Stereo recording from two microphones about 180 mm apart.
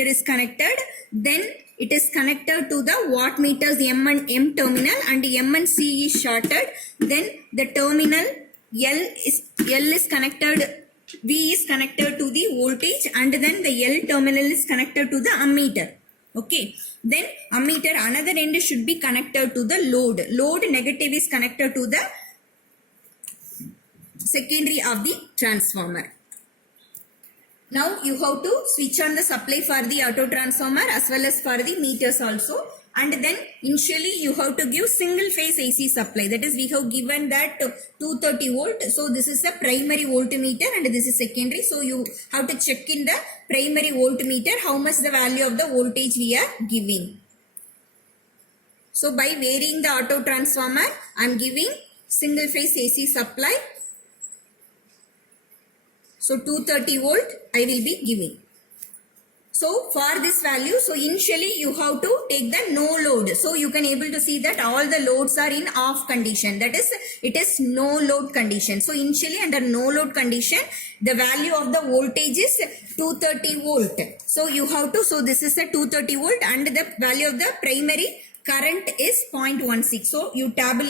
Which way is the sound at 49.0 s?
60° left (ahead or behind).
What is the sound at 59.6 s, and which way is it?
A woman's voice, 65° left (ahead or behind).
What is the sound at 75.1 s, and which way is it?
A woman's voice, 65° left (ahead or behind).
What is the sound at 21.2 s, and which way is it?
A woman's voice, 55° left (ahead or behind).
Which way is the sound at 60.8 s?
60° left (ahead or behind).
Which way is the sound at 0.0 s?
60° left (ahead or behind).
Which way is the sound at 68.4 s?
60° left (ahead or behind).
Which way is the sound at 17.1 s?
55° left (ahead or behind).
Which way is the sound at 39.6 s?
60° left (ahead or behind).